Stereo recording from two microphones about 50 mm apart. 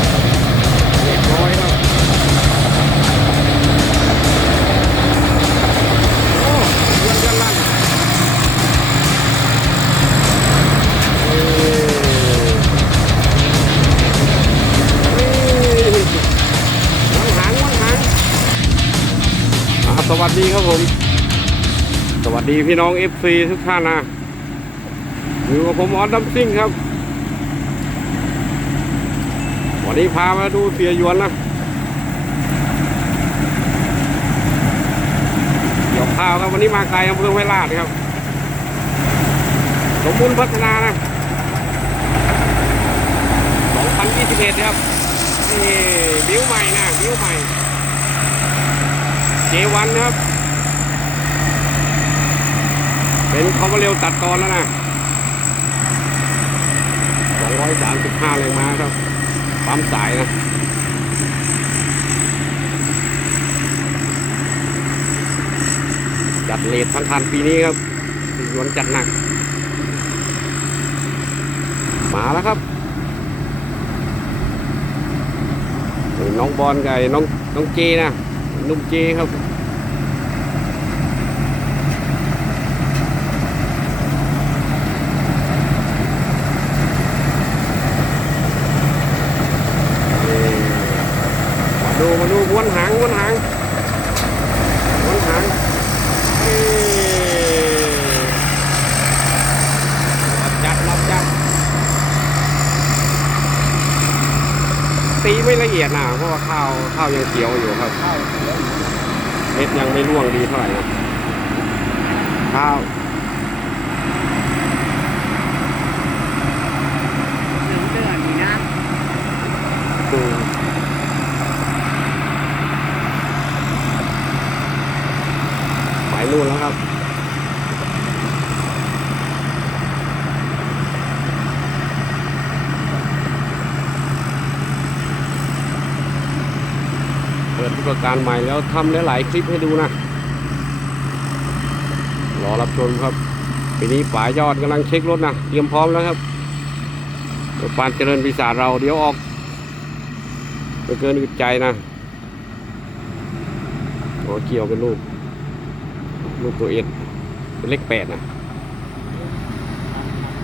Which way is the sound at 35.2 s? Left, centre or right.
Centre.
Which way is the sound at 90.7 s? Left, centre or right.
Left.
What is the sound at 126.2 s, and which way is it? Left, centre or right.
Vehicle, centre.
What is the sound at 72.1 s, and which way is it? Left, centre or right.
Speech, left.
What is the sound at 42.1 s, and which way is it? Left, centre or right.
Vehicle, centre.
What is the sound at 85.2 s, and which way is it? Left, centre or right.
Vehicle, centre.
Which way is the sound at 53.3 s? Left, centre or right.
Left.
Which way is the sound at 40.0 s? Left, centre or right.
Left.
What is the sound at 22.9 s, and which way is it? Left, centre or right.
Speech, centre.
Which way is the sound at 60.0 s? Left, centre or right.
Centre.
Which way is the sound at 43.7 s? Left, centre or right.
Left.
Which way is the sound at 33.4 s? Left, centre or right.
Left.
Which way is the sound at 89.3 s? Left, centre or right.
Left.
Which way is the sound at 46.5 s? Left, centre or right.
Centre.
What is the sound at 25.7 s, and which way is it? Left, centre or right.
Speech, centre.